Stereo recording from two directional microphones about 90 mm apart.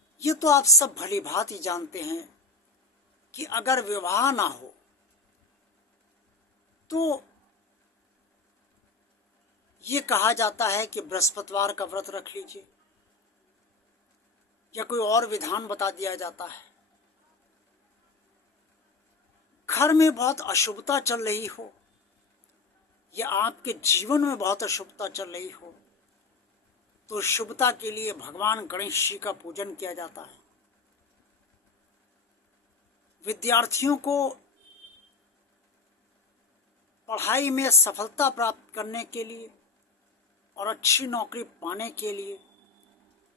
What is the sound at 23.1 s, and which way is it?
Speech, 25° left (ahead or behind).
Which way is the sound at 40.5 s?
35° left (ahead or behind).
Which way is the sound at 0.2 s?
35° left (ahead or behind).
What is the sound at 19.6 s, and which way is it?
Speech, 30° left (ahead or behind).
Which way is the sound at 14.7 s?
35° left (ahead or behind).